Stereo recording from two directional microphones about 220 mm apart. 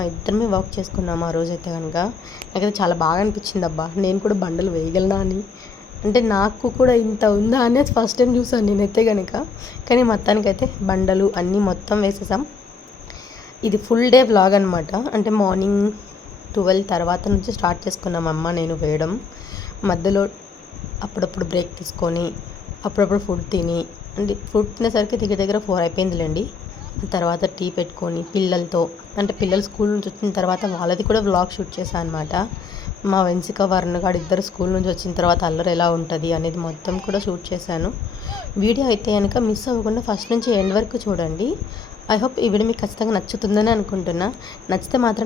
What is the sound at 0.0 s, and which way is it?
A woman's voice, 15° left (ahead or behind).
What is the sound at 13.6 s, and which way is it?
A woman's voice, 15° left (ahead or behind).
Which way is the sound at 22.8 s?
15° left (ahead or behind).